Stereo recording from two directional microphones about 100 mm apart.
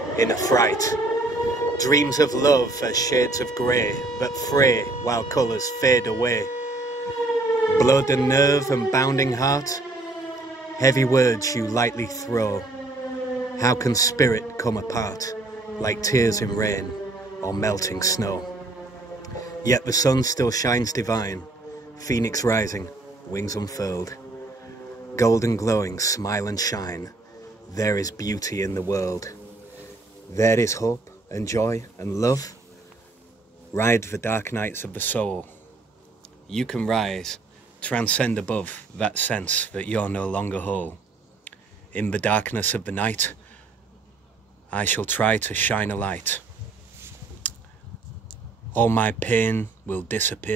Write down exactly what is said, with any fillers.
in affright. Dreams of love as shades of grey, but fray while colours fade away. Blood and nerve and bounding heart, heavy words you lightly throw. How can spirit come apart, like tears in rain or melting snow? Yet the sun still shines divine, phoenix rising, wings unfurled. Golden glowing, smile and shine, there is beauty in the world. There is hope and joy and love. Ride the dark nights of the soul. You can rise, transcend above that sense that you're no longer whole. In the darkness of the night, I shall try to shine a light. All my pain will disappear.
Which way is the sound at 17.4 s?
35° left (ahead or behind).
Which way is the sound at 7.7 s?
35° left (ahead or behind).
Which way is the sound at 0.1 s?
35° left (ahead or behind).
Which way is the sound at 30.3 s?
30° left (ahead or behind).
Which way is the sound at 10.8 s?
30° left (ahead or behind).